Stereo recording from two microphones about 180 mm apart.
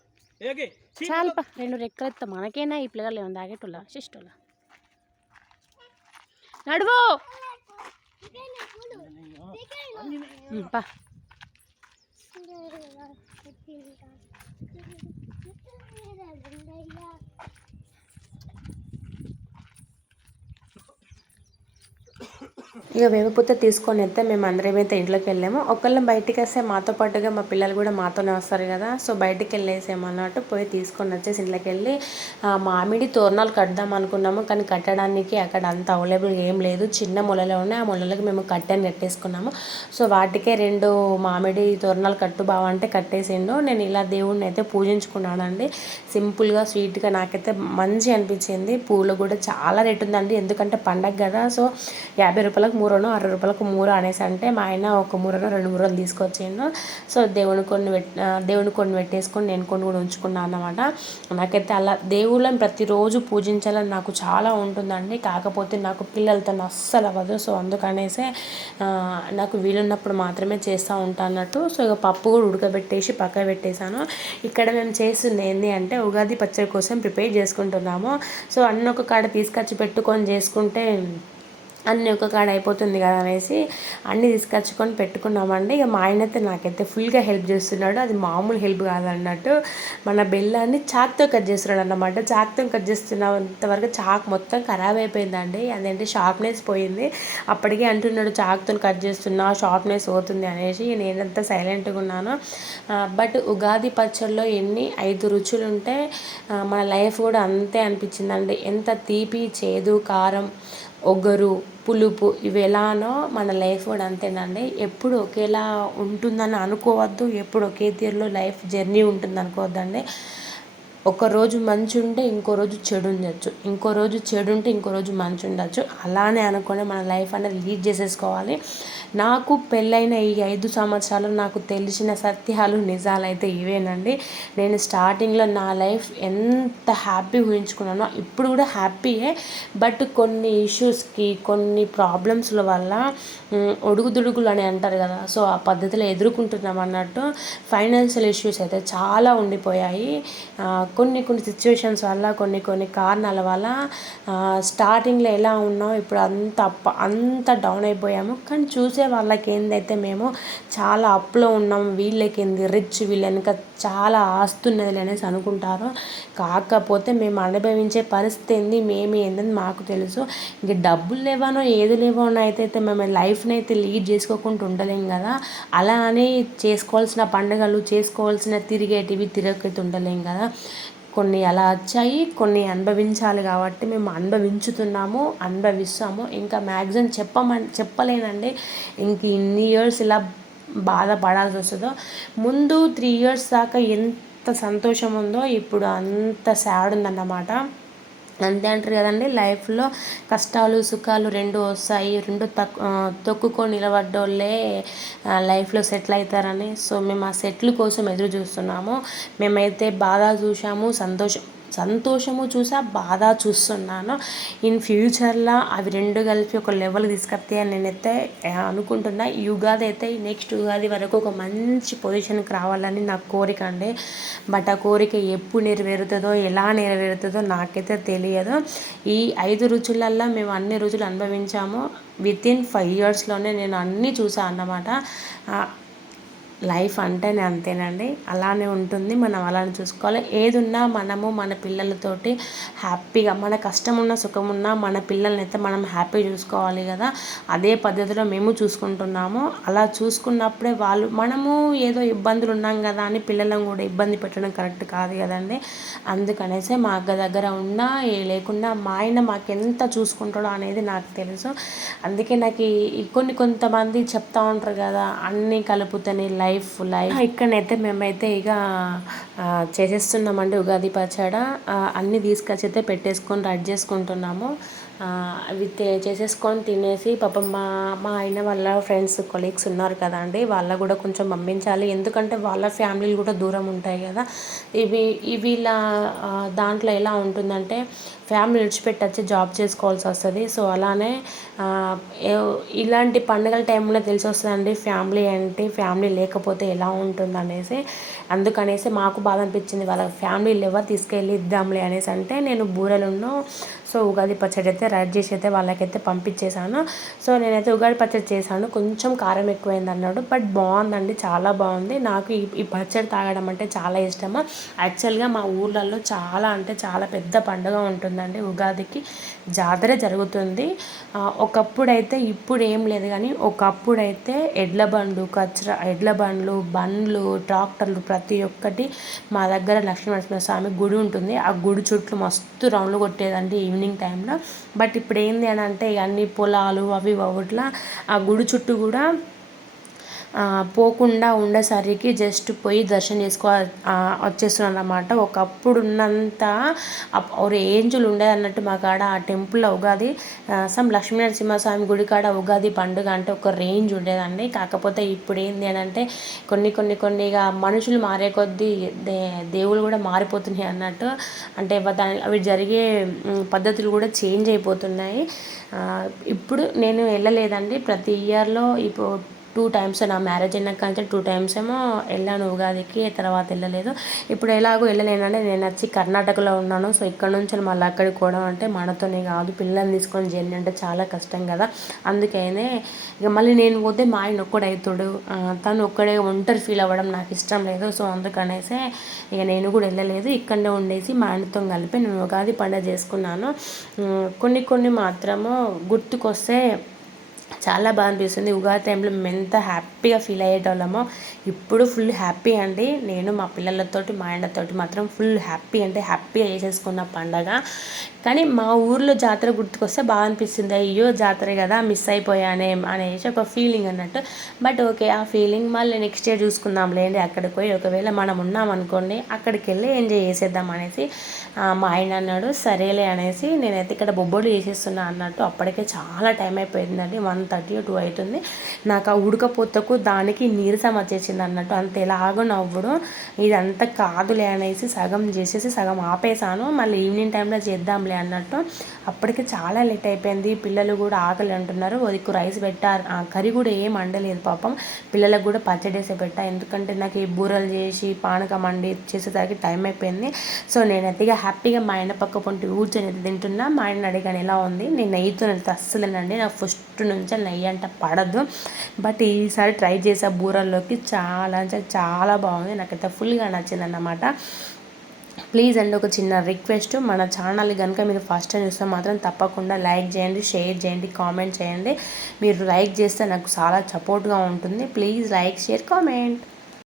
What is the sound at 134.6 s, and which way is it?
A woman's voice, 5° left (ahead or behind).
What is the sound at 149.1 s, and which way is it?
A woman's voice, 25° left (ahead or behind).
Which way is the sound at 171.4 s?
5° right (ahead or behind).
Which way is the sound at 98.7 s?
5° right (ahead or behind).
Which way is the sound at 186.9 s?
Centre (ahead or behind).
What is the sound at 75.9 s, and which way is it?
A woman's voice, 5° left (ahead or behind).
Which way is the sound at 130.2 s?
5° right (ahead or behind).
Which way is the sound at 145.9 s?
5° right (ahead or behind).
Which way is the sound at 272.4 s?
10° left (ahead or behind).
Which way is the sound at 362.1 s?
5° right (ahead or behind).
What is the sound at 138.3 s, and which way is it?
A woman's voice, 20° left (ahead or behind).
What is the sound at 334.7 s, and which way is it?
A woman's voice, 15° right (ahead or behind).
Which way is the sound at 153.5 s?
20° left (ahead or behind).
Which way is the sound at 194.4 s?
10° right (ahead or behind).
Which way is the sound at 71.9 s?
5° left (ahead or behind).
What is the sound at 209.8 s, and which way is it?
Speech, 20° left (ahead or behind).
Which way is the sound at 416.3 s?
10° right (ahead or behind).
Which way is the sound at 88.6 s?
10° left (ahead or behind).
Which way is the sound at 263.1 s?
Centre (ahead or behind).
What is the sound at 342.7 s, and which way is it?
A woman's voice, 5° right (ahead or behind).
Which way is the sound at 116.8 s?
5° right (ahead or behind).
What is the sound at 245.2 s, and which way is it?
A woman's voice, 15° left (ahead or behind).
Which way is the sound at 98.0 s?
5° right (ahead or behind).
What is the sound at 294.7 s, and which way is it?
A woman's voice, 5° right (ahead or behind).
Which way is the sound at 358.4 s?
25° left (ahead or behind).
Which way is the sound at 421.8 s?
5° right (ahead or behind).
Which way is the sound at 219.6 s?
15° left (ahead or behind).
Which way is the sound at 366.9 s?
15° left (ahead or behind).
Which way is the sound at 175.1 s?
15° left (ahead or behind).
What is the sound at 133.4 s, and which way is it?
A woman's voice, 35° right (ahead or behind).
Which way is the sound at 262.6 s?
20° left (ahead or behind).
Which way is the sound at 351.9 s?
15° left (ahead or behind).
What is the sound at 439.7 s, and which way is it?
A woman's voice, 10° right (ahead or behind).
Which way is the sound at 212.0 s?
25° left (ahead or behind).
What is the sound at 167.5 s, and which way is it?
A woman's voice, 5° right (ahead or behind).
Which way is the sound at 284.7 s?
30° right (ahead or behind).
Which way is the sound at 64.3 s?
25° left (ahead or behind).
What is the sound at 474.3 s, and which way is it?
A woman's voice, 15° right (ahead or behind).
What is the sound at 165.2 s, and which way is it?
A woman's voice, 25° left (ahead or behind).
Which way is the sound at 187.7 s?
15° left (ahead or behind).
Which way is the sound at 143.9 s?
20° left (ahead or behind).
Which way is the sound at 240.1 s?
15° left (ahead or behind).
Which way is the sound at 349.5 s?
15° right (ahead or behind).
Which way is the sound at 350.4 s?
10° left (ahead or behind).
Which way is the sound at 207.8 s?
30° left (ahead or behind).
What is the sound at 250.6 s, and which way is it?
A woman's voice, 15° left (ahead or behind).